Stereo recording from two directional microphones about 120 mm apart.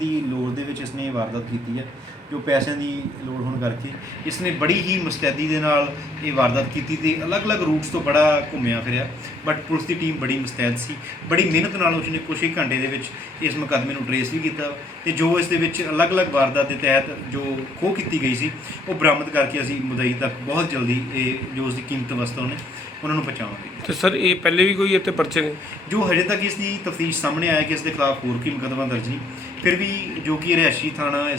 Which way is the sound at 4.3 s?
30° right (ahead or behind).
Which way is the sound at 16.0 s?
15° right (ahead or behind).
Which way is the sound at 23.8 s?
Centre (ahead or behind).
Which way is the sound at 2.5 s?
30° right (ahead or behind).